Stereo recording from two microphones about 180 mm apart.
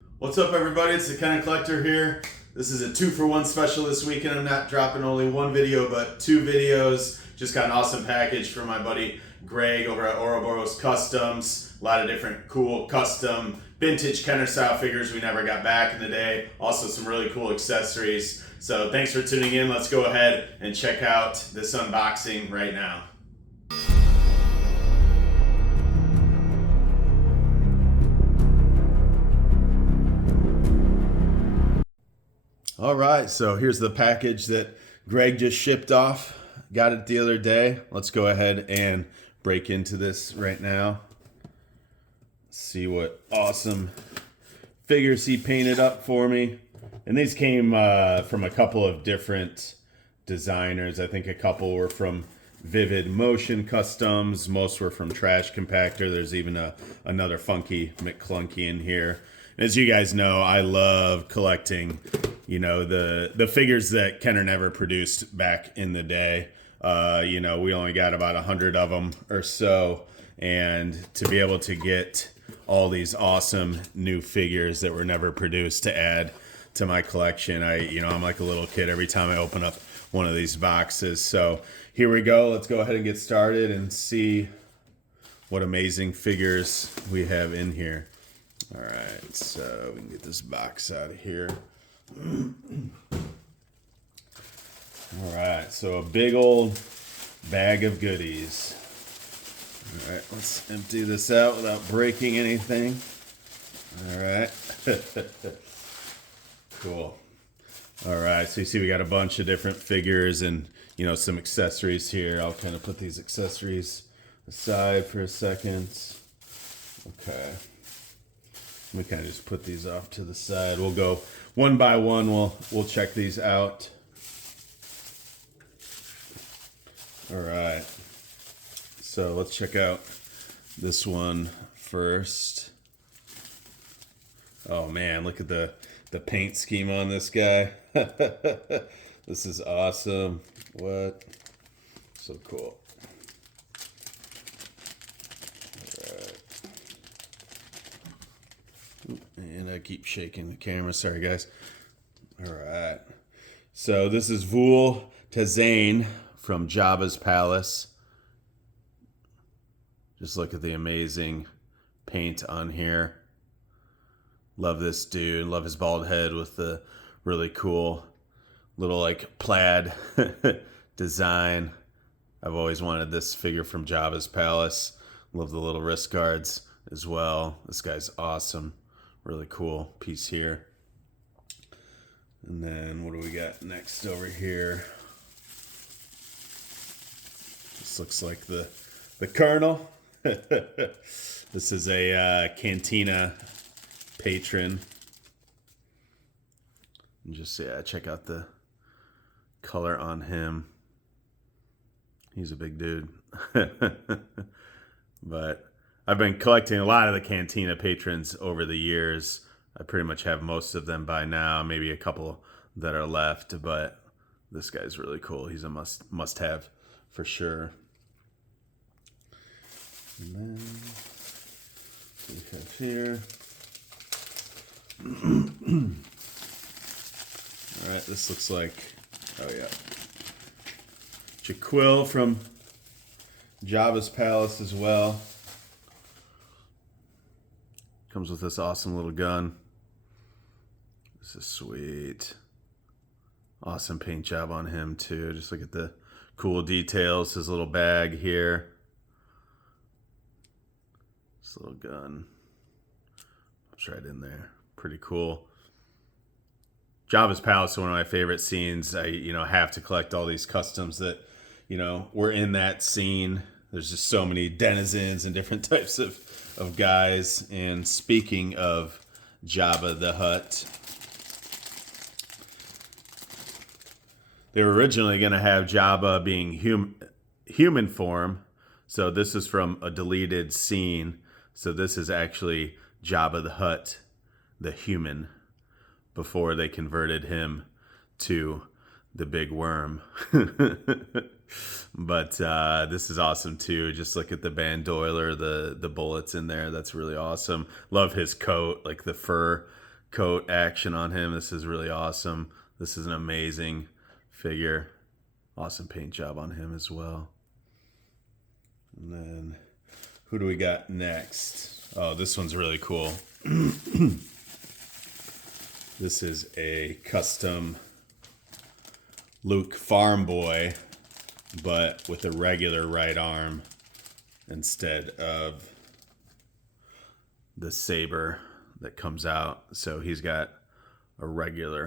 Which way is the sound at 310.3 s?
50° right (ahead or behind).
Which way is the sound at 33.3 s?
15° right (ahead or behind).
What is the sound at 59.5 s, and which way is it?
Speech, 50° right (ahead or behind).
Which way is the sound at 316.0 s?
45° right (ahead or behind).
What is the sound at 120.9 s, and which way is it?
Speech, 60° right (ahead or behind).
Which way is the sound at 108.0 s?
60° right (ahead or behind).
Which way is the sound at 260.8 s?
25° right (ahead or behind).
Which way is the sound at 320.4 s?
50° right (ahead or behind).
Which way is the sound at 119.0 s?
50° right (ahead or behind).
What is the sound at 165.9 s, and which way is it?
Speech, 20° right (ahead or behind).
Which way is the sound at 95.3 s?
60° right (ahead or behind).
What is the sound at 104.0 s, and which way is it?
Speech, 50° right (ahead or behind).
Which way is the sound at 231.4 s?
65° right (ahead or behind).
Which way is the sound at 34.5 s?
45° right (ahead or behind).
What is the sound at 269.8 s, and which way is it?
Speech, 50° right (ahead or behind).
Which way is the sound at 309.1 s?
40° right (ahead or behind).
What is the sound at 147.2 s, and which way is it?
Crumpling, centre (ahead or behind).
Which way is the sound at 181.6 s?
35° right (ahead or behind).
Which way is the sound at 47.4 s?
55° right (ahead or behind).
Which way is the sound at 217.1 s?
25° right (ahead or behind).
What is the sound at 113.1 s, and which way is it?
Speech, 55° right (ahead or behind).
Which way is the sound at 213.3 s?
10° right (ahead or behind).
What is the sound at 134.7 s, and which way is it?
Speech, 60° right (ahead or behind).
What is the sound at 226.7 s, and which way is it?
Crumpling, 10° right (ahead or behind).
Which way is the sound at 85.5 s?
50° right (ahead or behind).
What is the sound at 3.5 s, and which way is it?
Speech, centre (ahead or behind).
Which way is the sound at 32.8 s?
30° right (ahead or behind).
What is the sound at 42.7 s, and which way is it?
Speech, 60° right (ahead or behind).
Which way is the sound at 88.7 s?
50° right (ahead or behind).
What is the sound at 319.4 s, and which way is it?
Speech, 40° right (ahead or behind).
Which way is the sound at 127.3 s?
45° right (ahead or behind).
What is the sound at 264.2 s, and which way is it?
Speech, 40° right (ahead or behind).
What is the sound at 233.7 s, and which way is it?
Speech, 50° right (ahead or behind).